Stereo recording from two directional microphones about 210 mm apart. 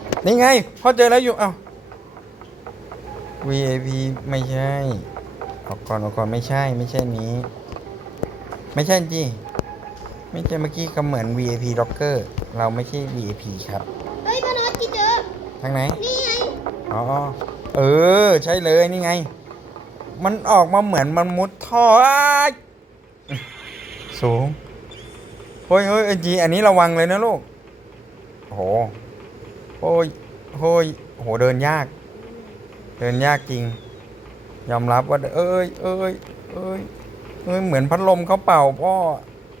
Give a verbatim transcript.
นี่ไงพ่อเจอแล้วอยู่เอ้า วี ไอ พี ไม่ใช่ออกก่อนออกก่อนไม่ใช่ไม่ใช่นี้ไม่ใช่จีไม่ใช่เมื่อกี้ก็เหมือน วี ไอ พี Locker เราไม่ใช่ วี ไอ พี ครับเฮ้ยพนอตกี่เจอทางไหนนี่ไงอ๋อเออใช่เลยนี่ไงมันออกมาเหมือนมันมุดท่อสูงเฮ้ยเฮ้ยจีอันนี้ระวังเลยนะลูกโหโอ้ยโอ้ยโหเดินยากเดินยากจริงยอมรับว่าเอ้ยเอ้ยเอ้ยเอ้ยเหมือนพัดลมเขาเป่าพ่อ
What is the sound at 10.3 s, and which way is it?
Speech, 5° right (ahead or behind).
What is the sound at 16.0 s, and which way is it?
Babbling, 40° left (ahead or behind).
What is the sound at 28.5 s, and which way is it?
Speech, 5° right (ahead or behind).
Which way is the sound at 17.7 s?
10° right (ahead or behind).